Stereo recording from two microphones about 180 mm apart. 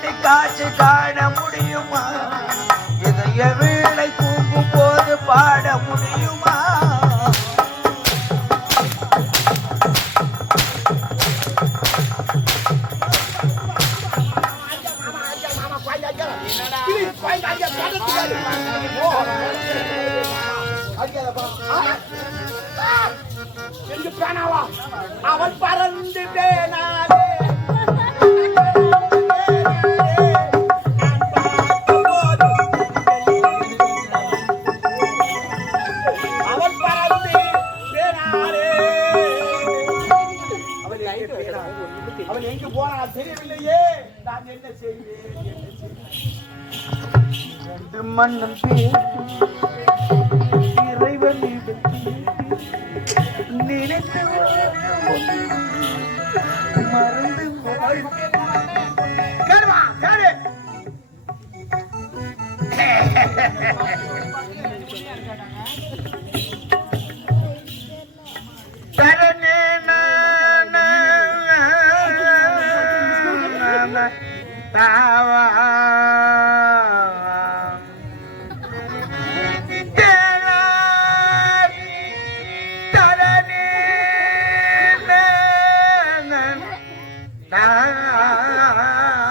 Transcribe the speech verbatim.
காட்சி காண முடியுமா? இதய வேளை தூங்கும் போது பாட முடியுமா? அவன் பறந்து பேனாலே அவன் பறந்து பேனாலே அவன் எங்கு போனான் தெரியவில்லையே. நான் என்ன செய்வேன் என்ன செய்வேன்? ரெண்டு மண்ணும் இறைவன் நினைத்து மறந்து தாவா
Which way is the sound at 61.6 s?
65° right (ahead or behind).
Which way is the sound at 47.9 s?
25° right (ahead or behind).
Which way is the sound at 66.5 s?
75° right (ahead or behind).